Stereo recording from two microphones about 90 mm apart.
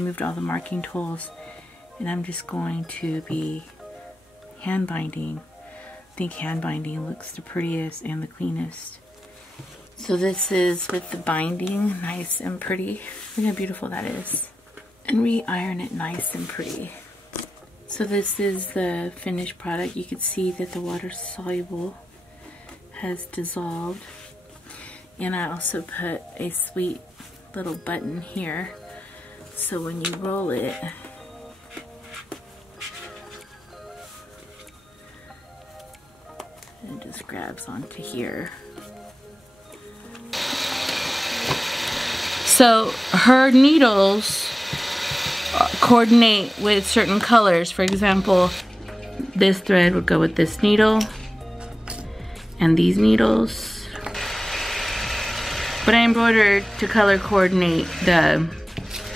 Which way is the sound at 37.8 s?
20° left (ahead or behind).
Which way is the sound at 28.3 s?
15° left (ahead or behind).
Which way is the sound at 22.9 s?
10° left (ahead or behind).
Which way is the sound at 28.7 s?
5° left (ahead or behind).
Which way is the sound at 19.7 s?
10° left (ahead or behind).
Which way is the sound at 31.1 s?
Centre (ahead or behind).